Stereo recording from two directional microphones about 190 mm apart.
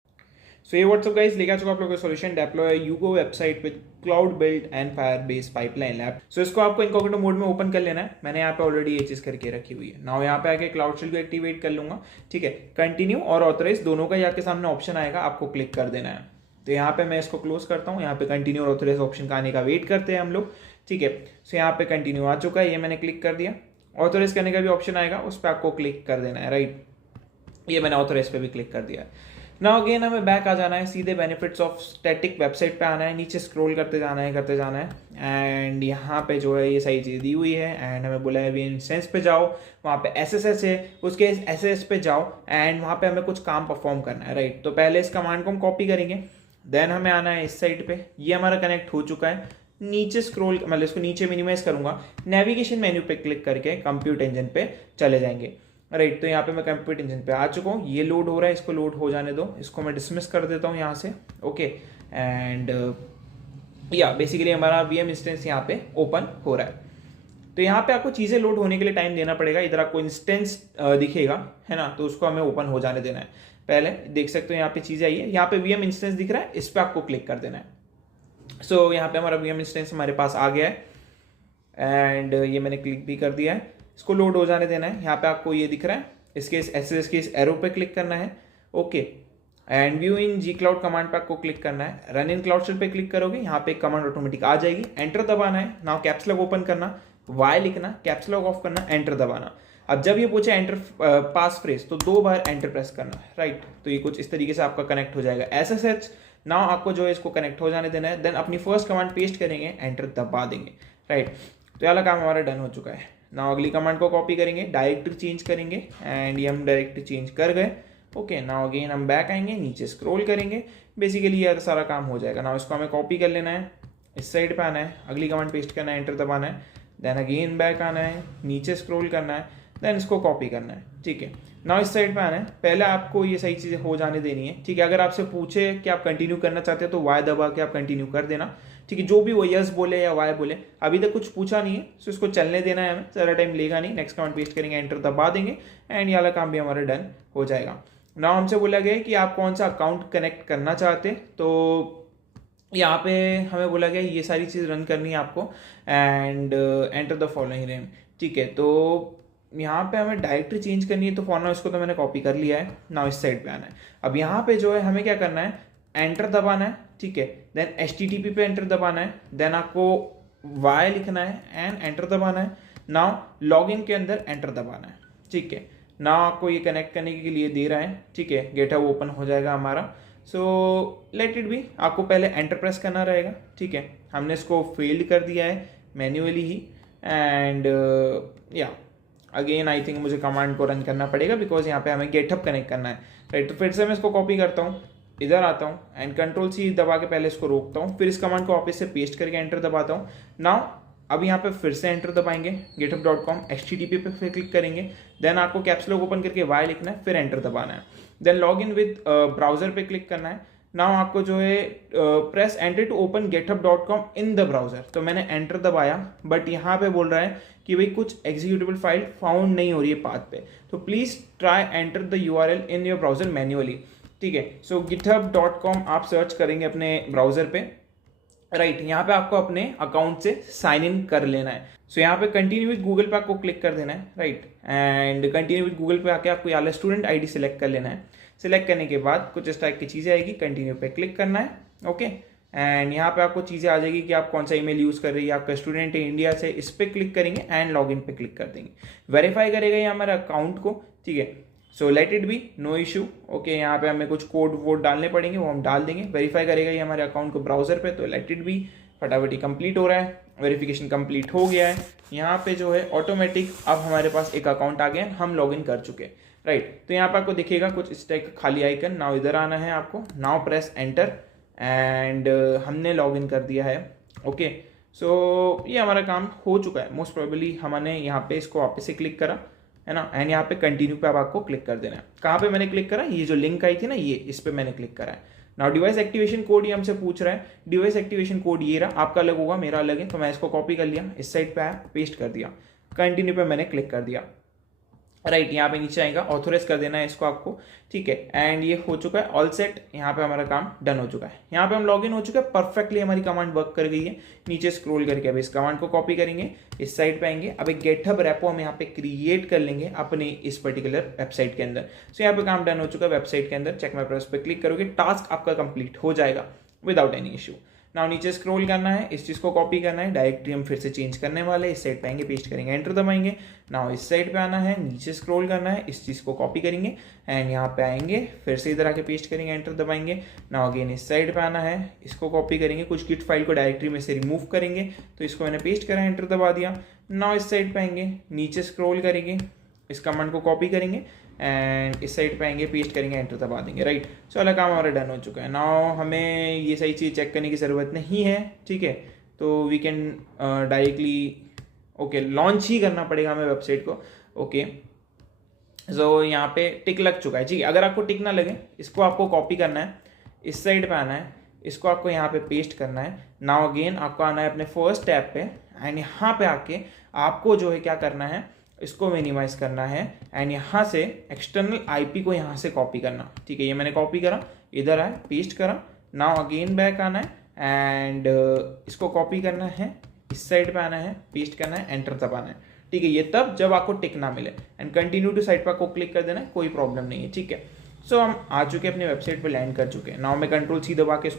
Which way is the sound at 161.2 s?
15° right (ahead or behind).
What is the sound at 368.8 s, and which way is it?
Speech, 15° right (ahead or behind).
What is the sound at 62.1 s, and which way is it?
Speech, 15° right (ahead or behind).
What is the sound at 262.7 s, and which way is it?
Speech, 20° right (ahead or behind).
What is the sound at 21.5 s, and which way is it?
Speech, 15° right (ahead or behind).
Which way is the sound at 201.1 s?
15° right (ahead or behind).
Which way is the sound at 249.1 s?
10° right (ahead or behind).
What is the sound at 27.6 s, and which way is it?
Speech, 15° right (ahead or behind).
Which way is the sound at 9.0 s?
30° right (ahead or behind).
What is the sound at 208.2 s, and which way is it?
Speech, 15° right (ahead or behind).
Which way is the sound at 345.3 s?
15° right (ahead or behind).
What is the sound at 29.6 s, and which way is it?
Speech, 15° right (ahead or behind).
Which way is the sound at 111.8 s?
15° right (ahead or behind).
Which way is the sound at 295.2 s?
15° right (ahead or behind).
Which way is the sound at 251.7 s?
15° right (ahead or behind).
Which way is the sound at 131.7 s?
15° right (ahead or behind).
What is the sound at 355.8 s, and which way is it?
Speech, 15° right (ahead or behind).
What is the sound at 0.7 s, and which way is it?
Speech, 10° right (ahead or behind).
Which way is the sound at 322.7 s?
15° right (ahead or behind).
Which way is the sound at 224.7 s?
15° right (ahead or behind).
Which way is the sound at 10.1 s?
10° right (ahead or behind).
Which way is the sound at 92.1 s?
15° right (ahead or behind).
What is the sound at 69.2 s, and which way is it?
Speech, 15° right (ahead or behind).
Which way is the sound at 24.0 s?
15° right (ahead or behind).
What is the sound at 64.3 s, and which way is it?
Speech, 15° right (ahead or behind).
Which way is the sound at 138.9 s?
15° right (ahead or behind).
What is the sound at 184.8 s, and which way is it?
Speech, 15° right (ahead or behind).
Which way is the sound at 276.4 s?
15° right (ahead or behind).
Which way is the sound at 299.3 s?
15° right (ahead or behind).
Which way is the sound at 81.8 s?
20° right (ahead or behind).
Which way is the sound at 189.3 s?
15° right (ahead or behind).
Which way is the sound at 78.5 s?
10° right (ahead or behind).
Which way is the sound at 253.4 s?
15° right (ahead or behind).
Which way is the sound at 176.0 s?
15° right (ahead or behind).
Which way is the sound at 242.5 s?
15° right (ahead or behind).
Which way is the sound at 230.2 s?
10° right (ahead or behind).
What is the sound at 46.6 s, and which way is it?
Speech, 15° right (ahead or behind).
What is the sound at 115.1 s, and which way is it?
Speech, 15° right (ahead or behind).